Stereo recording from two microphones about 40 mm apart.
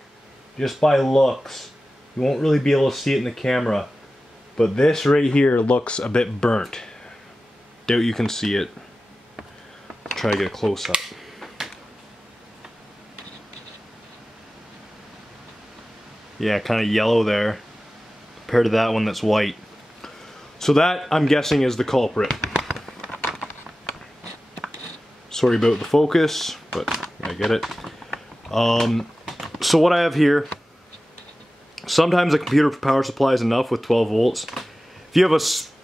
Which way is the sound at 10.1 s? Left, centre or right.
Centre.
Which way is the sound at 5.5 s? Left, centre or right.
Left.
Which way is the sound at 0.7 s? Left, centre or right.
Centre.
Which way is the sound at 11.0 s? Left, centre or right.
Centre.